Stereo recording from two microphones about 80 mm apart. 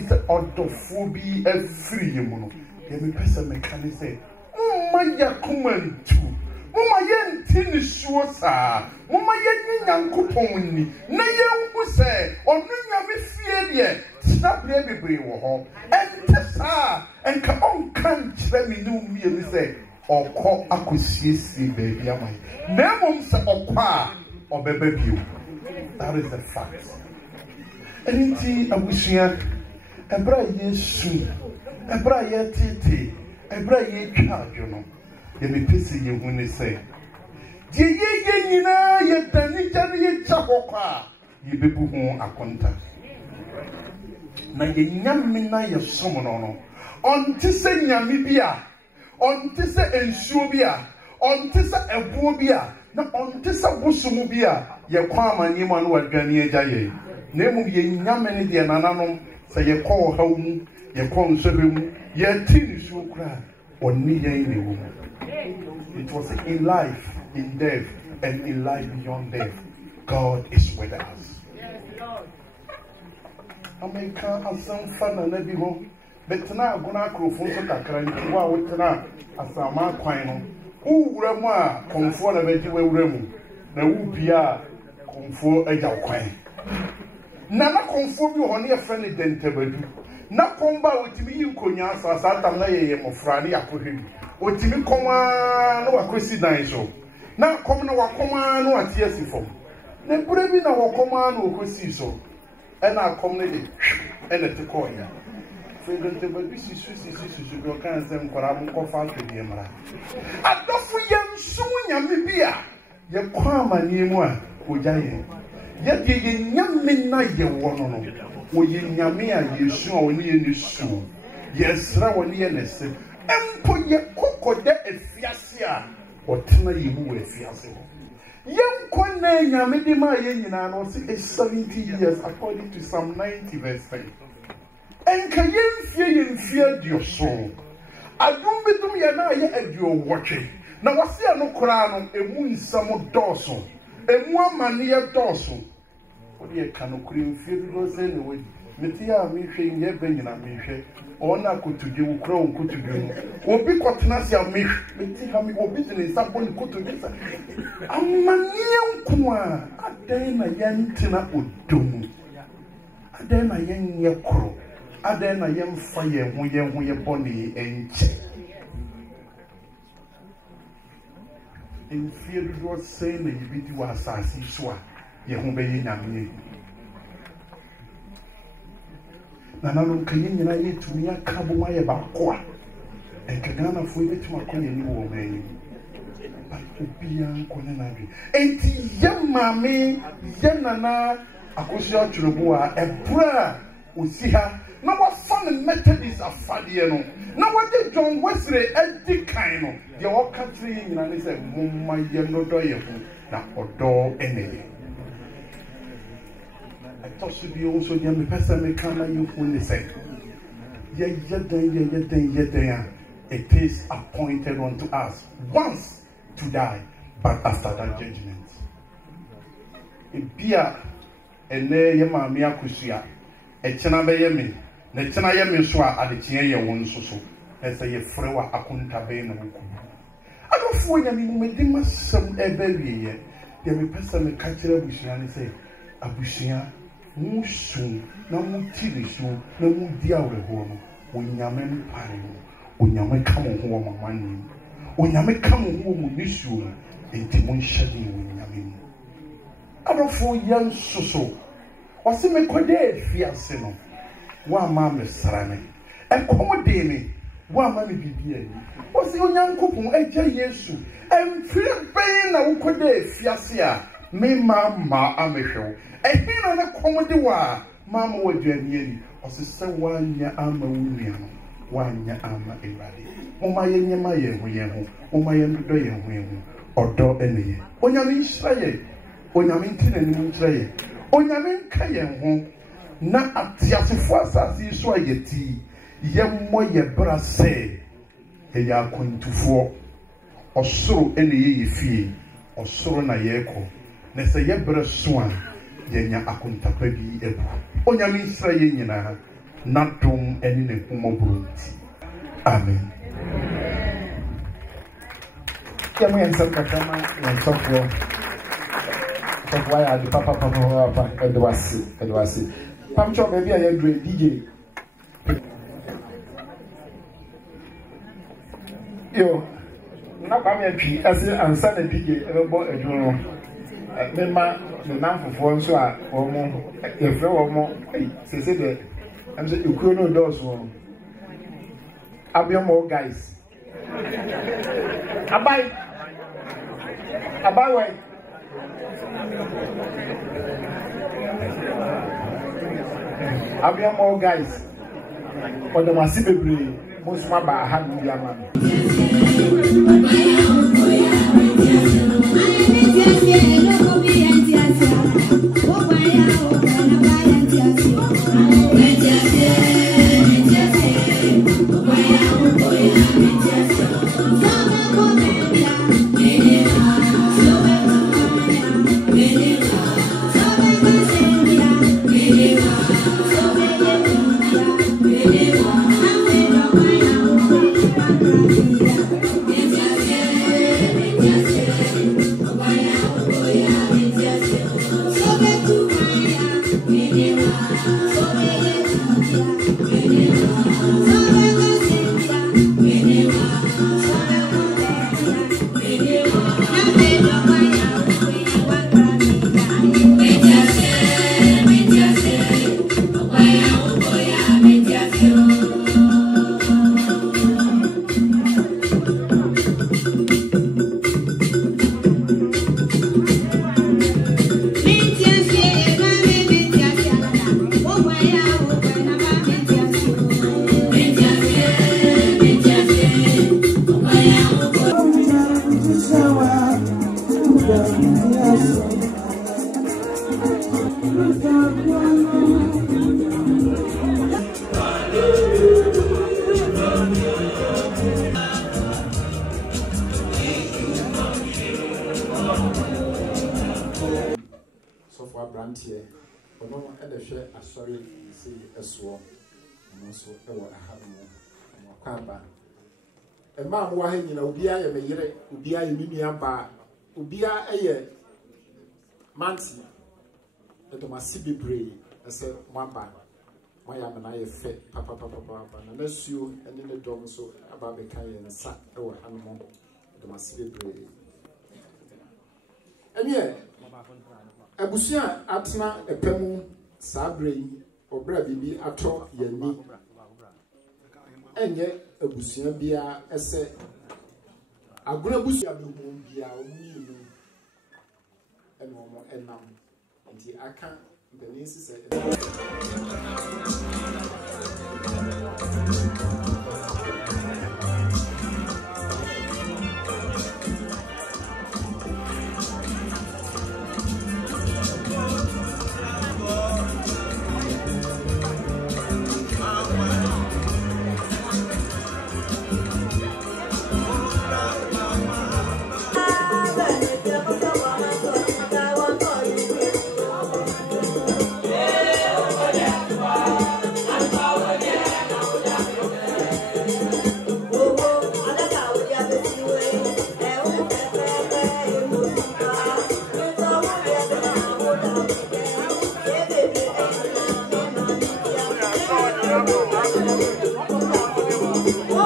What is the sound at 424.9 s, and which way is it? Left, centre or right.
Music, right.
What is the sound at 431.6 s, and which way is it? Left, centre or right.
Music, right.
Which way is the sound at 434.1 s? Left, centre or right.
Right.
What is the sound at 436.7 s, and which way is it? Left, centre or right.
Music, right.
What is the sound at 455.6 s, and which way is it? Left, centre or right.
A man's voice, left.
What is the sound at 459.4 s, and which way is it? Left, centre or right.
A man's voice, left.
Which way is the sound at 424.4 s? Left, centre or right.
Left.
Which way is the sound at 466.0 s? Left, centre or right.
Left.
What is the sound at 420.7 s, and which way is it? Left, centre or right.
Music, centre.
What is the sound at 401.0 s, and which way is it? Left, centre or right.
Music, centre.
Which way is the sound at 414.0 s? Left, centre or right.
Centre.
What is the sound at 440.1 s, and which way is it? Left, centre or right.
Music, left.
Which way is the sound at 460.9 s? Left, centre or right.
Left.